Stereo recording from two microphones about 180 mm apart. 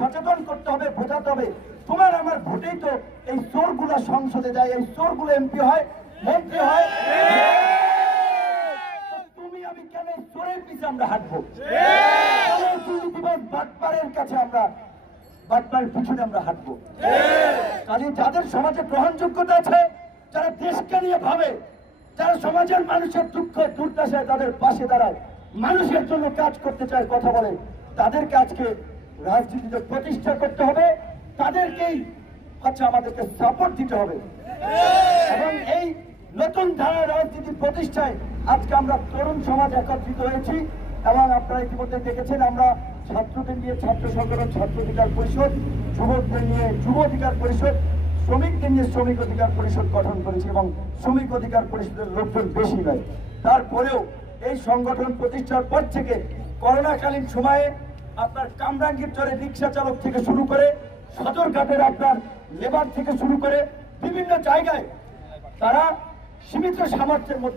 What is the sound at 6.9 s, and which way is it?
Speech, 20° right (ahead or behind).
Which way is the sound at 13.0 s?
35° left (ahead or behind).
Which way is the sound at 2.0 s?
25° left (ahead or behind).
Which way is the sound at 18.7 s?
25° left (ahead or behind).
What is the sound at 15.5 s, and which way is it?
A man's voice, 30° left (ahead or behind).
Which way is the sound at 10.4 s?
30° left (ahead or behind).